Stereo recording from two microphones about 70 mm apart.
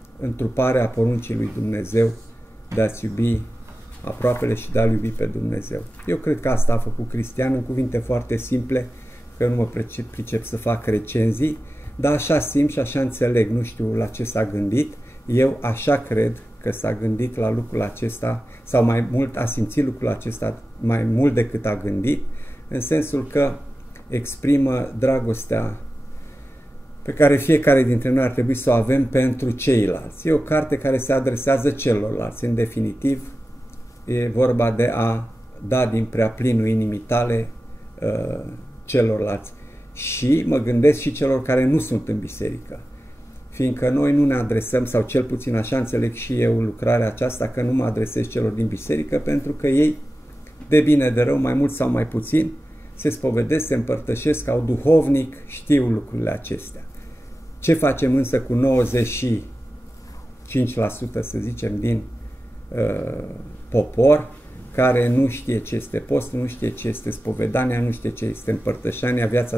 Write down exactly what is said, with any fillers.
întruparea poruncii lui Dumnezeu de a-ți iubi aproapele și de a-L iubi pe Dumnezeu. Eu cred că asta a făcut Cristian, în cuvinte foarte simple, că nu mă pricep să fac recenzii, dar așa simt și așa înțeleg, nu știu la ce s-a gândit. Eu așa cred că s-a gândit la lucrul acesta, sau mai mult a simțit lucrul acesta mai mult decât a gândit, în sensul că exprimă dragostea pe care fiecare dintre noi ar trebui să o avem pentru ceilalți. E o carte care se adresează celorlalți. În definitiv, e vorba de a da din prea plinul inimii tale uh, celorlalți. Și mă gândesc și celor care nu sunt în biserică. Fiindcă noi nu ne adresăm, sau cel puțin așa înțeleg și eu lucrarea aceasta, că nu mă adresez celor din biserică, pentru că ei, de bine de rău, mai mult sau mai puțin, se spovedesc, se împărtășesc, au duhovnic, știu lucrurile acestea. Ce facem însă cu nouăzeci și cinci la sută, să zicem, din uh, popor, care nu știe ce este postul, nu știe ce este spovedania, nu știe ce este împărtășania, viața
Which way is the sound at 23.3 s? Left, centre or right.
Left.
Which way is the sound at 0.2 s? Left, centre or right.
Left.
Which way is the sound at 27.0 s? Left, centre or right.
Left.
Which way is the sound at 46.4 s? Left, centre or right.
Left.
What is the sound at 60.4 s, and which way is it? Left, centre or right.
Speech, left.